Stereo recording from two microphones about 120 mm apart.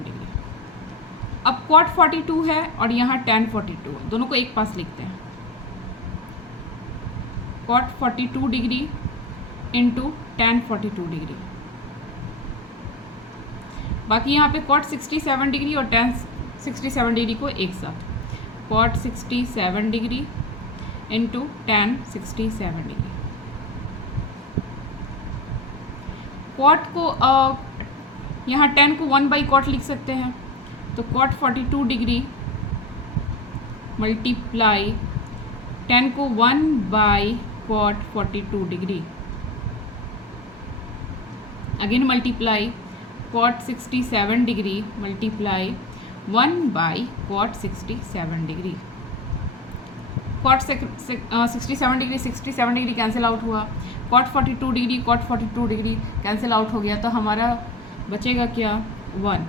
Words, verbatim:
Degree. अब cot forty two है और यहाँ टेन फोर्टी टू है, दोनों को एक पास लिखते हैं। Cot forty two degree into ten forty two degree. बाकी यहाँ पे कॉट सिक्सटी सेवन डिग्री और टेन सिक्सटी सेवन डिग्री को एक साथ, cot sixty seven degree into tan sixty seven degree. Cot को आ, यहाँ टेन को वन बाई कॉट लिख सकते हैं, तो cot forty two degree multiply ten को one by cot forty two degree, again multiply cot sixty seven degree multiply one by cot sixty seven degree. Cot sixty seven degree sixty seven degree cancel out हुआ, cot forty two degree cot forty two degree cancel out हो गया, तो हमारा बचेगा क्या one,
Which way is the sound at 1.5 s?
50° left (ahead or behind).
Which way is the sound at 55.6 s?
30° left (ahead or behind).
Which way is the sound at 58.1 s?
50° left (ahead or behind).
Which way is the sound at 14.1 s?
45° left (ahead or behind).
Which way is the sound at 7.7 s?
40° left (ahead or behind).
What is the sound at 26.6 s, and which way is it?
A woman's voice, 45° left (ahead or behind).